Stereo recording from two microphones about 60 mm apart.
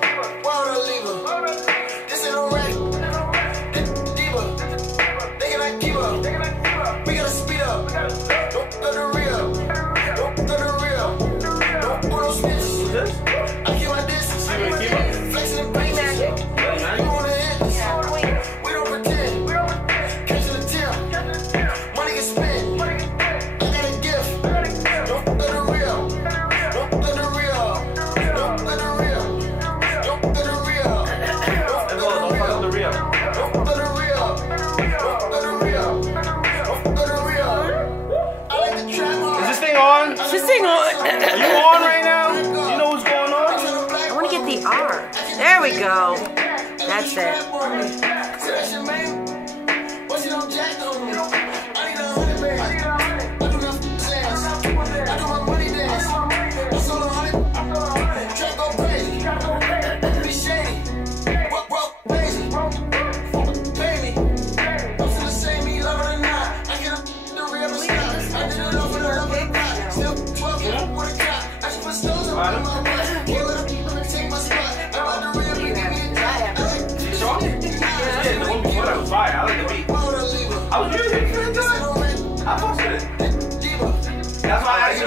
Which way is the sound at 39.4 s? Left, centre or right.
Centre.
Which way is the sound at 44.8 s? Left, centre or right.
Centre.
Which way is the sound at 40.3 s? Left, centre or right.
Centre.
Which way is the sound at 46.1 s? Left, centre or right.
Left.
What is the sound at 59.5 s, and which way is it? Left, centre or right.
Music, left.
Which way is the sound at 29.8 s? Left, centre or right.
Left.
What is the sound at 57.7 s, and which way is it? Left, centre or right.
Music, left.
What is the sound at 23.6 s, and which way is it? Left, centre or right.
Music, left.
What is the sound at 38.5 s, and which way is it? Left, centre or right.
Music, left.